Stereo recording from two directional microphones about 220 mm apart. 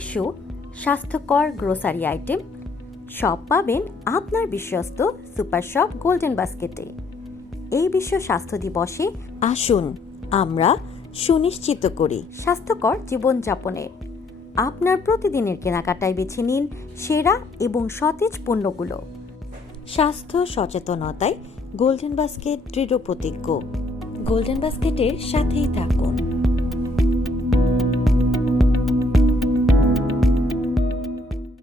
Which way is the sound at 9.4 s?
30° left (ahead or behind).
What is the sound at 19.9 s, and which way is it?
Speech, 25° left (ahead or behind).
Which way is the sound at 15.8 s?
15° left (ahead or behind).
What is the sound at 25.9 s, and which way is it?
Music, centre (ahead or behind).